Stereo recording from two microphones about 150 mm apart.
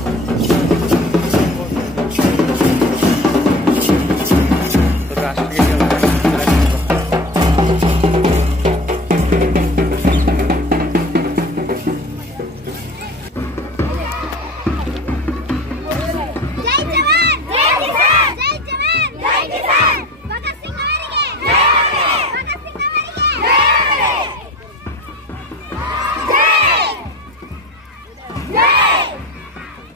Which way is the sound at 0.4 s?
Centre (ahead or behind).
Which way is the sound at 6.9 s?
20° right (ahead or behind).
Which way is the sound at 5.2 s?
Centre (ahead or behind).